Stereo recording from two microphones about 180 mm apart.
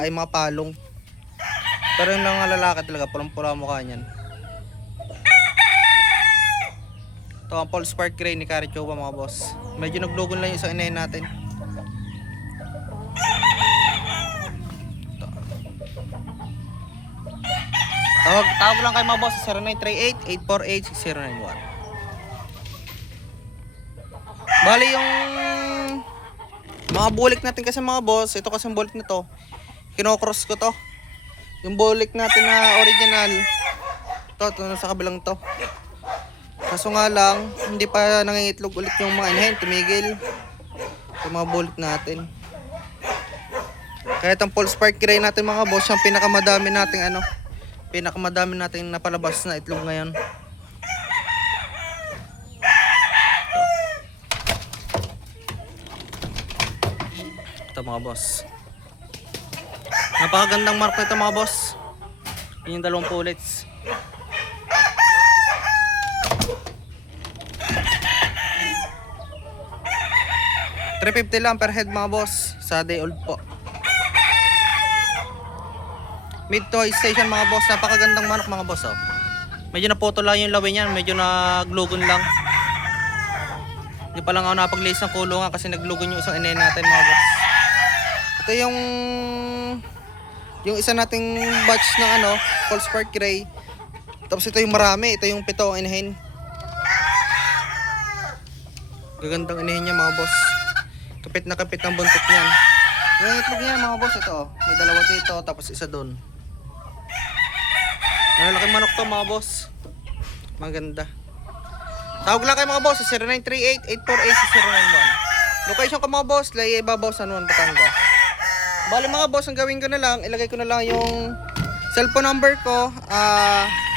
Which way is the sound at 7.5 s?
5° left (ahead or behind).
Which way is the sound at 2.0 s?
5° left (ahead or behind).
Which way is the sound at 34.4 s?
10° left (ahead or behind).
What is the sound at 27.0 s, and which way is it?
Speech, centre (ahead or behind).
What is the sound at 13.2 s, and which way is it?
Chicken, 35° right (ahead or behind).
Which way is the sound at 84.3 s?
5° left (ahead or behind).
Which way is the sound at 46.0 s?
15° right (ahead or behind).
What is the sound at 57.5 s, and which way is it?
Speech, centre (ahead or behind).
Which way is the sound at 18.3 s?
5° right (ahead or behind).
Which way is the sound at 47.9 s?
5° left (ahead or behind).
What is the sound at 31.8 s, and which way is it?
Speech, 20° right (ahead or behind).